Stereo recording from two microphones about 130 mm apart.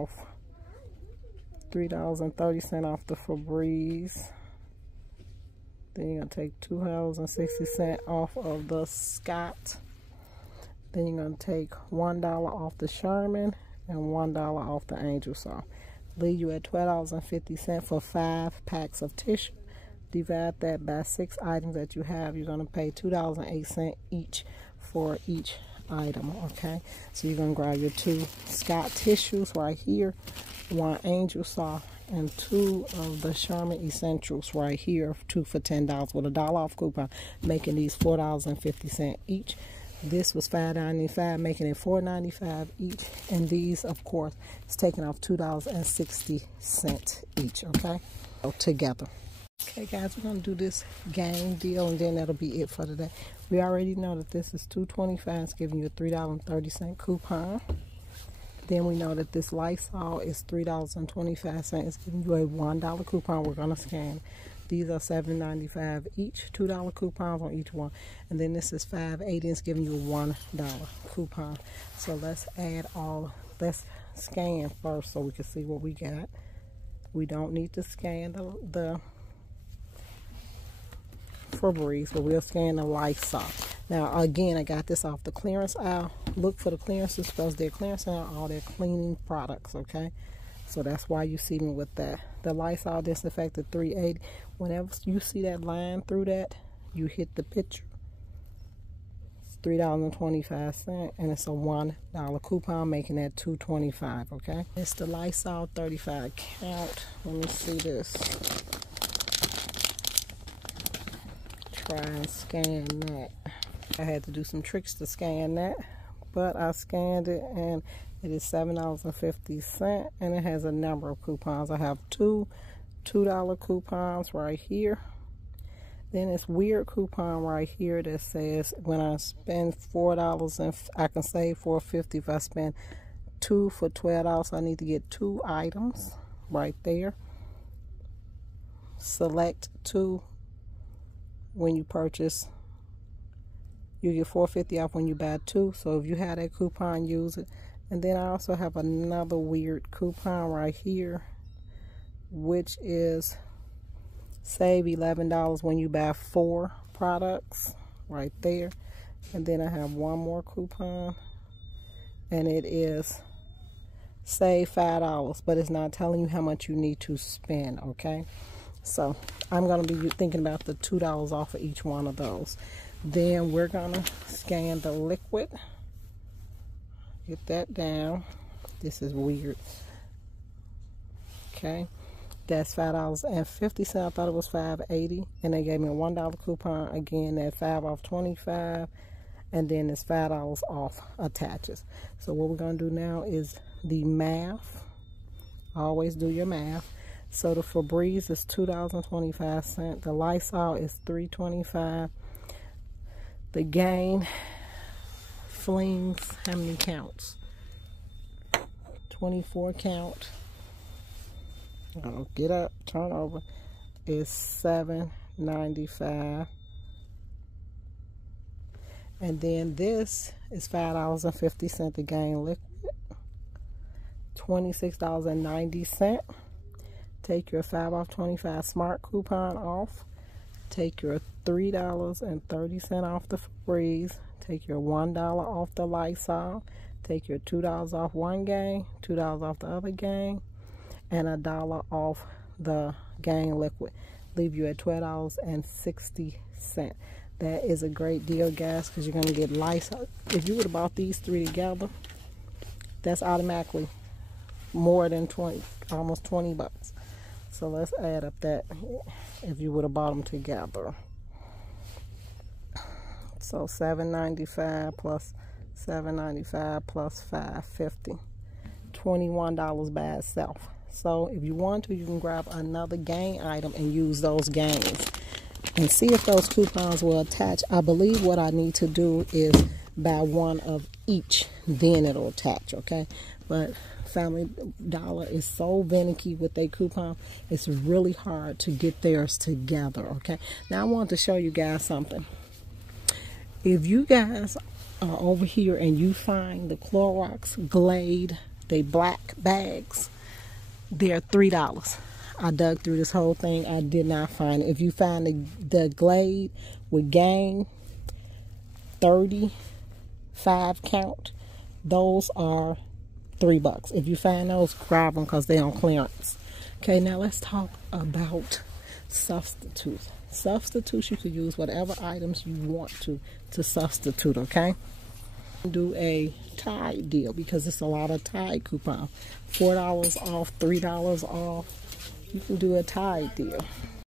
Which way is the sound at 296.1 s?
70° right (ahead or behind).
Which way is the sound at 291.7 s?
30° right (ahead or behind).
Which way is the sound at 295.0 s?
55° right (ahead or behind).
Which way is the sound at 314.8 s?
20° right (ahead or behind).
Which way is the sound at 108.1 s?
40° right (ahead or behind).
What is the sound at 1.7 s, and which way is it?
Speech, 15° right (ahead or behind).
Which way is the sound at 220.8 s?
15° right (ahead or behind).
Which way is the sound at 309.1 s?
45° right (ahead or behind).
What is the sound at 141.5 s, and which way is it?
Speech, 5° right (ahead or behind).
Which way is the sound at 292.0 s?
45° right (ahead or behind).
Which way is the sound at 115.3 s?
15° right (ahead or behind).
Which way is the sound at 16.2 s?
5° right (ahead or behind).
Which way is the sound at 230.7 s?
5° right (ahead or behind).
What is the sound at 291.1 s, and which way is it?
Speech, 20° right (ahead or behind).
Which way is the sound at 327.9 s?
25° right (ahead or behind).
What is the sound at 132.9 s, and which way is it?
Speech, 25° left (ahead or behind).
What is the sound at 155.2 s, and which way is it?
Speech, 25° left (ahead or behind).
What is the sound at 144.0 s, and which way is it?
Speech, 5° right (ahead or behind).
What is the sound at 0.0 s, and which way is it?
Speech, 15° right (ahead or behind).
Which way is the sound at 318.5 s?
30° right (ahead or behind).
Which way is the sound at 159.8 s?
15° right (ahead or behind).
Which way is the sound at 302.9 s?
15° right (ahead or behind).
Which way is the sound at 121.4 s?
Centre (ahead or behind).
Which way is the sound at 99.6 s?
10° right (ahead or behind).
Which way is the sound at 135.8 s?
Centre (ahead or behind).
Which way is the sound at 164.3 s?
Centre (ahead or behind).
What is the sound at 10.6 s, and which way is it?
Speech, 25° right (ahead or behind).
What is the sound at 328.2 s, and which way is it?
Speech, 35° right (ahead or behind).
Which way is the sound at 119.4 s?
15° right (ahead or behind).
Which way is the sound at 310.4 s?
40° right (ahead or behind).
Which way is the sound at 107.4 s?
45° right (ahead or behind).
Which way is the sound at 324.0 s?
15° right (ahead or behind).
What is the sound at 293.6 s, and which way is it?
Speech, 25° right (ahead or behind).